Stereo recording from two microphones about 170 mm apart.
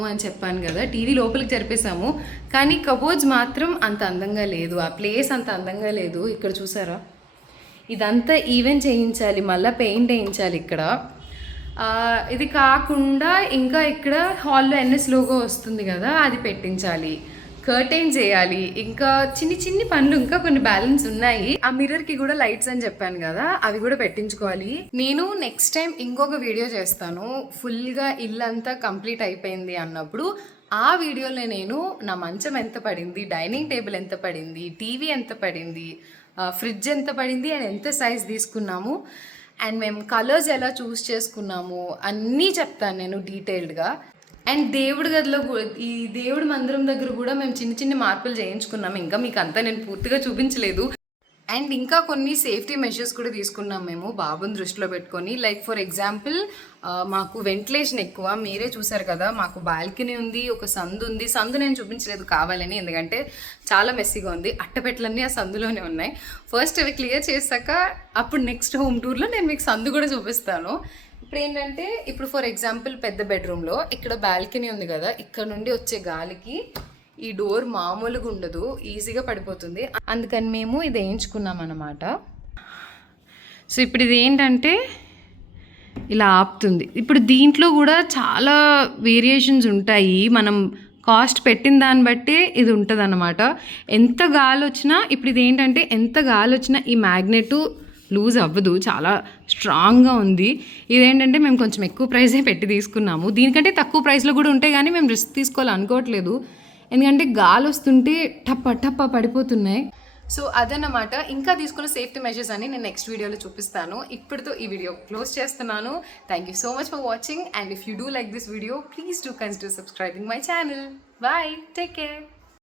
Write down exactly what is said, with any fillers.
అని చెప్పాను కదా, టీవీ లోపలికి జరిపేసాము. కానీ కబోర్డ్స్ మాత్రం అంత అందంగా లేదు, ఆ ప్లేస్ అంత అందంగా లేదు. ఇక్కడ చూసారా, ఇదంతా ఈవెన్ చేయించాలి, మళ్ళీ పెయింట్ వేయించాలి ఇక్కడ. ఇది కాకుండా ఇంకా ఇక్కడ హాల్లో ఎన్ఎస్ లోగో వస్తుంది కదా, అది పెట్టించాలి, కర్టెన్ చేయాలి, ఇంకా చిన్ని చిన్ని పనులు ఇంకా కొన్ని బ్యాలెన్స్ ఉన్నాయి. ఆ మిర్రర్ కి కూడా లైట్స్ అని చెప్పాను కదా, అవి కూడా పెట్టించుకోవాలి. నేను నెక్స్ట్ టైం ఇంకొక వీడియో చేస్తాను, ఫుల్గా ఇల్లంతా కంప్లీట్ అయిపోయింది అన్నప్పుడు. ఆ వీడియోలో నేను నా మంచం ఎంత పడింది, డైనింగ్ టేబుల్ ఎంత పడింది, టీవీ ఎంత పడింది, ఫ్రిడ్జ్ ఎంత పడింది అండ్ ఎంత సైజ్ తీసుకున్నాము అండ్ మేము కలర్స్ ఎలా చూస్ చేసుకున్నాము అన్నీ చెప్తాను నేను డీటెయిల్డ్గా. అండ్ దేవుడి గదిలో ఈ దేవుడి మందిరం దగ్గర కూడా మేము చిన్న చిన్న మార్పులు చేయించుకున్నాము, ఇంకా మీకు అంతా నేను పూర్తిగా చూపించలేదు. అండ్ ఇంకా కొన్ని సేఫ్టీ మెషర్స్ కూడా తీసుకున్నాం మేము బాబుని దృష్టిలో పెట్టుకొని. లైక్ ఫర్ ఎగ్జాంపుల్ మాకు వెంటిలేషన్ ఎక్కువ, మీరే చూసారు కదా, మాకు బాల్కనీ ఉంది, ఒక సందు ఉంది. సందు నేను చూపించలేదు కావాలని, ఎందుకంటే చాలా మెస్సీగా ఉంది, అట్టపెట్టలన్నీ ఆ సందులోనే ఉన్నాయి. ఫస్ట్ అవి క్లియర్ చేశాక అప్పుడు నెక్స్ట్ హోమ్ టూర్లో నేను మీకు సందు కూడా చూపిస్తాను. ఇప్పుడు ఏంటంటే, ఇప్పుడు ఫర్ ఎగ్జాంపుల్ పెద్ద బెడ్రూమ్లో ఇక్కడ బాల్కనీ ఉంది కదా, ఇక్కడ నుండి వచ్చే గాలికి ఈ డోర్ మామూలుగా ఉండదు, ఈజీగా పడిపోతుంది. అందుకని మేము ఇది వేయించుకున్నాం అన్నమాట. సో ఇప్పుడు ఇది ఏంటంటే ఇలా ఆపుతుంది. ఇప్పుడు దీంట్లో కూడా చాలా వేరియేషన్స్ ఉంటాయి, మనం కాస్ట్ పెట్టిన దాన్ని బట్టి ఇది ఉంటుంది అన్నమాట. ఎంత గాలి వచ్చినా, ఇప్పుడు ఇది ఏంటంటే ఎంత గాలి వచ్చినా ఈ మ్యాగ్నెట్ లూజ్ అవ్వదు, చాలా స్ట్రాంగ్గా ఉంది. ఇదేంటంటే మేము కొంచెం ఎక్కువ ప్రైజే పెట్టి తీసుకున్నాము, దీనికంటే తక్కువ ప్రైస్లో కూడా ఉంటాయి కానీ మేము రిస్క్ తీసుకోవాలి అనుకోవట్లేదు, ఎందుకంటే గాలి వస్తుంటే టప్ప టప్ప పడిపోతున్నాయి. సో అదన్నమాట. ఇంకా తీసుకున్న సేఫ్టీ మెజర్స్ అని నేను నెక్స్ట్ వీడియోలో చూపిస్తాను. ఇప్పటితో ఈ వీడియో క్లోజ్ చేస్తున్నాను. Thank you so much for watching, and if you do like this video please do consider subscribing my channel. Bye, take care.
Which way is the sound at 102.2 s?
Centre (ahead or behind).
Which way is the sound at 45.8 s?
15° right (ahead or behind).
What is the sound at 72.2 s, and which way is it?
A woman's voice, centre (ahead or behind).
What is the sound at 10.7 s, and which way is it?
A woman's voice, 5° left (ahead or behind).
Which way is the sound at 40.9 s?
5° left (ahead or behind).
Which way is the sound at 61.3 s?
10° left (ahead or behind).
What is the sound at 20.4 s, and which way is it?
A woman's voice, 5° left (ahead or behind).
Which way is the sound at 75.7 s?
Centre (ahead or behind).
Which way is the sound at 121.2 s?
5° left (ahead or behind).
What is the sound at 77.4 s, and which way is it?
A woman's voice, 10° right (ahead or behind).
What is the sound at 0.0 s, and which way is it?
A woman's voice, 5° left (ahead or behind).